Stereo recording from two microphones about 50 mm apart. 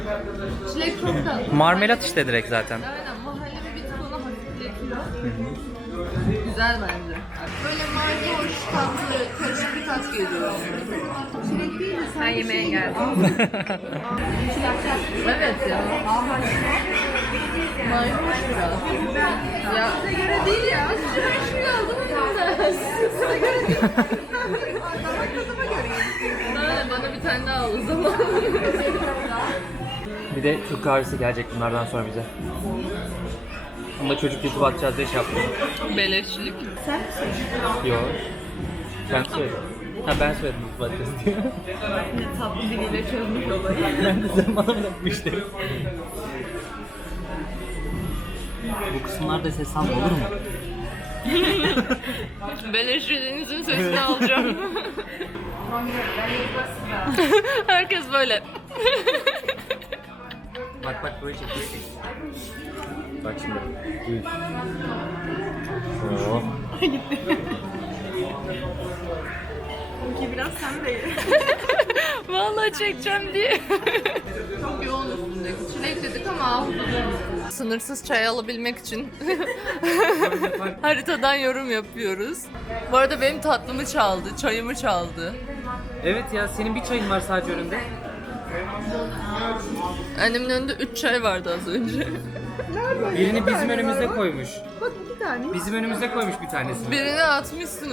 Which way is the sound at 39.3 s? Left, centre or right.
Centre.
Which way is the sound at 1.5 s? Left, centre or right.
Left.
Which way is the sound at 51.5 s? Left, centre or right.
Left.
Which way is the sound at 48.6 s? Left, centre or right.
Centre.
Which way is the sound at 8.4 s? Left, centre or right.
Centre.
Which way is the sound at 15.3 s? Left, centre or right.
Left.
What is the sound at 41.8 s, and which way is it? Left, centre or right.
Speech, centre.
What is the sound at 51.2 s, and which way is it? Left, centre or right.
Speech, left.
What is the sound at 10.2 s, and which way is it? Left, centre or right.
Speech, left.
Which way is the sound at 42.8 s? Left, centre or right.
Centre.